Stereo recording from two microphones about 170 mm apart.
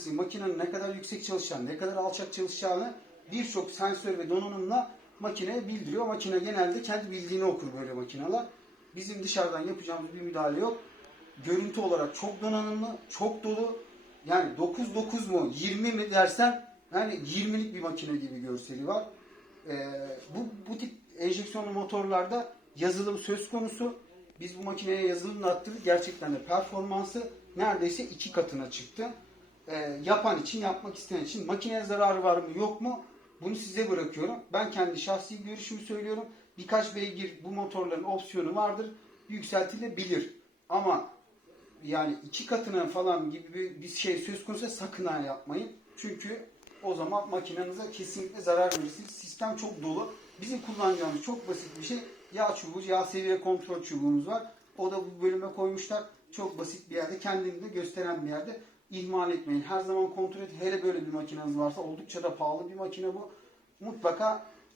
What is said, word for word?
makinenin ne kadar yüksek çalışacağını, ne kadar alçak çalışacağını birçok sensör ve donanımla makineye bildiriyor. Makine genelde kendi bildiğini okur böyle makineler. Bizim dışarıdan yapacağımız bir müdahale yok. Görüntü olarak çok donanımlı, çok dolu. Yani dokuz dokuz mu, yirmi mi dersen yani yirmilik bir makine gibi görseli var. Ee, bu, bu tip enjeksiyonlu motorlarda yazılım söz konusu. Biz bu makineye yazılımla arttırdık. Gerçekten de performansı neredeyse iki katına çıktı. Ee, yapan için, yapmak isteyen için. Makineye zararı var mı, yok mu? Bunu size bırakıyorum. Ben kendi şahsi görüşümü söylüyorum. Birkaç beygir bu motorların opsiyonu vardır. Yükseltilebilir. Ama yani iki katına falan gibi bir şey söz konusu sakın ha yapmayın. Çünkü o zaman makinenize kesinlikle zarar verirsiniz. Sistem çok dolu. Bizim kullanacağımız çok basit bir şey. Yağ çubuğu, yağ seviye kontrol çubuğumuz var. O da bu bölüme koymuşlar. Çok basit bir yerde, kendini de gösteren bir yerde. İhmal etmeyin. Her zaman kontrol edin. Hele böyle bir makineniz varsa, oldukça da pahalı bir makine bu. Mutlaka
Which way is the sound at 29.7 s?
Centre (ahead or behind).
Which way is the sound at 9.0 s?
10° left (ahead or behind).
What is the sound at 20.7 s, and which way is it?
Speech, 10° left (ahead or behind).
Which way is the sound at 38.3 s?
10° left (ahead or behind).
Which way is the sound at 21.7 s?
Centre (ahead or behind).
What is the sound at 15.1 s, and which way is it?
Speech, 15° left (ahead or behind).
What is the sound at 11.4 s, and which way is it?
Speech, 15° left (ahead or behind).